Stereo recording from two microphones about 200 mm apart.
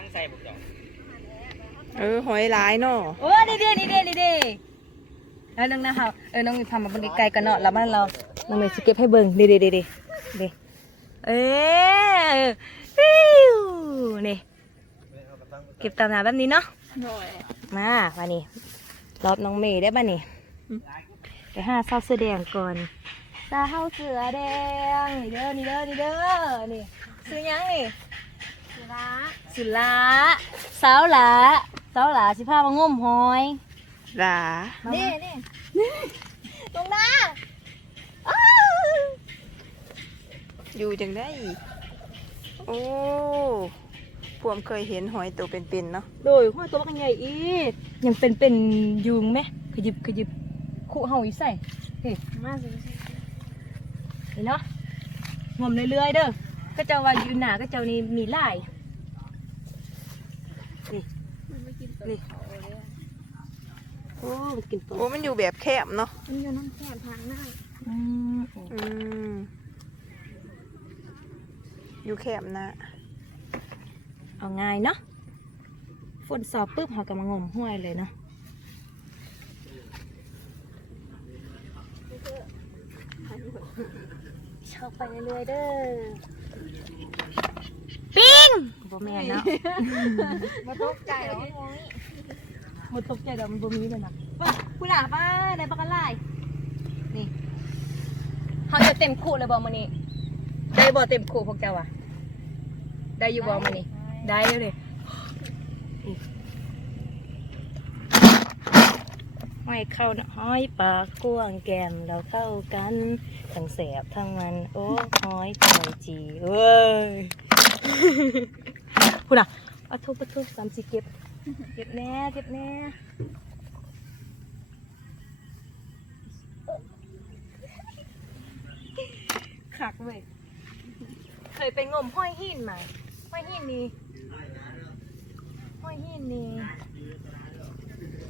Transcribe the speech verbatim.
ใส่บุกจ่อเออหอยหลายเนาะโอ้ดีดีดีดีดีดีแล้วนึงนะคะเออน้องมีพามาบนไกลกันเนาะแล้วบ้านเราน้องมีสเก็บให้เบิ่งดีดีดีดีดีเออนี่เก็บตามหนาแบบนี้เนาะมาวันนี้รอบน้องเมย์ได้ป่ะนี่ไปหาเสาเสือแดงก่อนเสาเสือแดงนี่เด้อนี่เด้อนี่เด้อนี่ซื้อยังนี่สุระสุระสาวหลาสาวหลาสิพามางมหอยหลานี่นี่ตรงหน้าอยู่จังได้โอ้พวมเคยเห็นหอยตัวเป็นๆเนาะโดยหอยตัวมันใหญ่อีกยังเป็นๆยุงไหมขยิบขยิบคู่เห่าอีใส่เฮ้ยมาสิเห็นเนาะงมเรื่อยๆเด้อก็เจ้าว่าอยู่หนาก็เจ้านี่มีลายนี่นี่โอ้มันกินตัวโอ้มันอยู่แบบแคบเนาะมันอยู่น้ำแคบทางหน้าอืมอืมอยู่แคบนะเอาง่ายเนาะฝนสอบปุ๊บเขาก็มางมห้วยเลยเนาะชอบไปเรื่อยๆเด้อปิ้งบ่แม่นเนาะมาตกใจหรอมาตกใจแต่มันบ่มีเลยนะคุณหล่ะป้าได้ปลากระไลนี่เขาจะเต็มคู่เลยบอมันนี่ได้บอเต็มคู่พวกเจ้าอ่ะได้อยู่บอมันนี่ได้เลยห้อยเข้าห้อยปากกว้างแก้มเราเข้ากันทั้งแสบทั้งมันโอ้ห้อยใจจีเว้ยคุณอ่ะปะทุปะทุสามสี่เก็บเก็บแน่เก็บแน่ขักเว้ยเคยไปงมห้อยหินมาห้อยหินนี่ห้อยหินนี่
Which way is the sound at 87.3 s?
Centre (ahead or behind).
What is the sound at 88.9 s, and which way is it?
Speech, 70° left (ahead or behind).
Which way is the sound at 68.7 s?
30° left (ahead or behind).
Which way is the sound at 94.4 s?
40° left (ahead or behind).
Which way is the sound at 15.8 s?
10° left (ahead or behind).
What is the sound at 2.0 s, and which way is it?
Speech, 5° left (ahead or behind).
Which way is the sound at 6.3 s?
40° left (ahead or behind).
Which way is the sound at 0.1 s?
40° left (ahead or behind).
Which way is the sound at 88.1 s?
70° left (ahead or behind).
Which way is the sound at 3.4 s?
35° left (ahead or behind).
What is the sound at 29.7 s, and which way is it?
A woman's voice, 10° left (ahead or behind).